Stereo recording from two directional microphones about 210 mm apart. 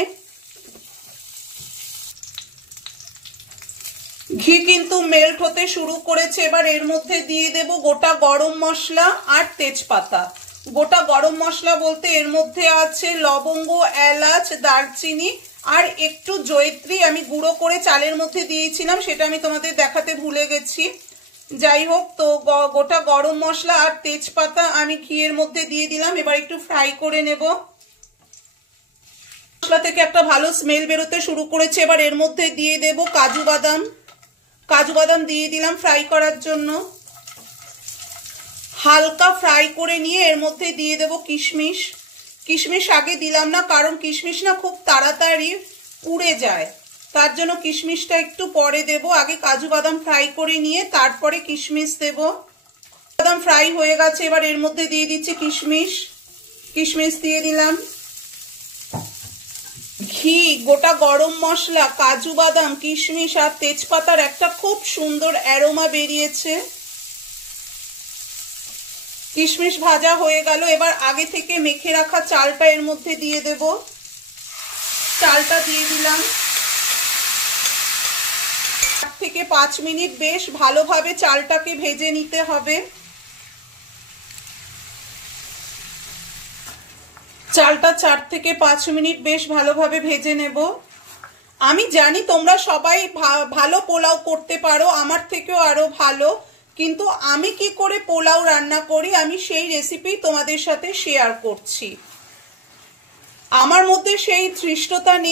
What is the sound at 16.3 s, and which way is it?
A woman's voice, 25° right (ahead or behind).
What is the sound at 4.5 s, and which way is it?
A woman's voice, 30° right (ahead or behind).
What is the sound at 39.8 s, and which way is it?
Speech, 35° right (ahead or behind).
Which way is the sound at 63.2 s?
30° right (ahead or behind).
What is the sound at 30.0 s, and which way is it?
Speech, 35° right (ahead or behind).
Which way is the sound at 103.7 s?
30° right (ahead or behind).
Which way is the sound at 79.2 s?
30° right (ahead or behind).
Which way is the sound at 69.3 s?
30° right (ahead or behind).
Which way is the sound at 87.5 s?
30° right (ahead or behind).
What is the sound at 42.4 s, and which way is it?
A woman's voice, 35° right (ahead or behind).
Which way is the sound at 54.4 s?
30° right (ahead or behind).